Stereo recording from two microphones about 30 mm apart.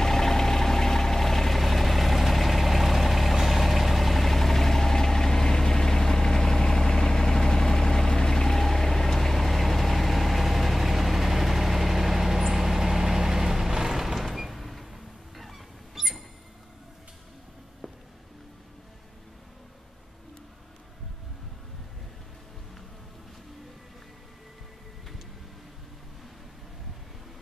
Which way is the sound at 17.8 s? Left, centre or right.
Centre.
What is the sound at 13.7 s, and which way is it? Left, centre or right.
Music, centre.